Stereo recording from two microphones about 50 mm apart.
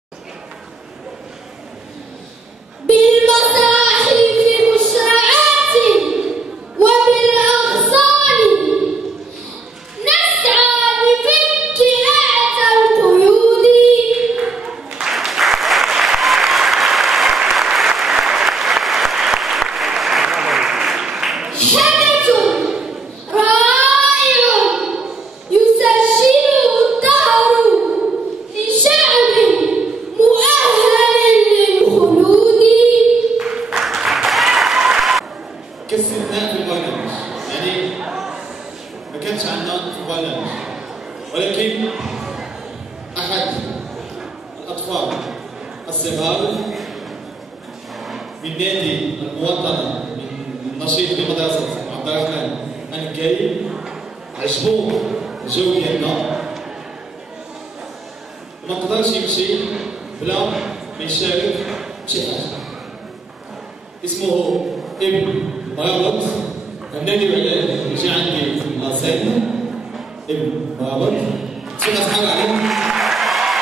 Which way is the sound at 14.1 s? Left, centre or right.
Centre.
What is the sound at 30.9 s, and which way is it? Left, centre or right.
Child singing, centre.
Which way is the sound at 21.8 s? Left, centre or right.
Centre.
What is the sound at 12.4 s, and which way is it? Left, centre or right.
Child singing, centre.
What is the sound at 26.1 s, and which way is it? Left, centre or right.
Child singing, centre.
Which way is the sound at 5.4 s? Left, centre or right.
Centre.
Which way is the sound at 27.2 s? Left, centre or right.
Centre.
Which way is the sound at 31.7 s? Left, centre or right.
Centre.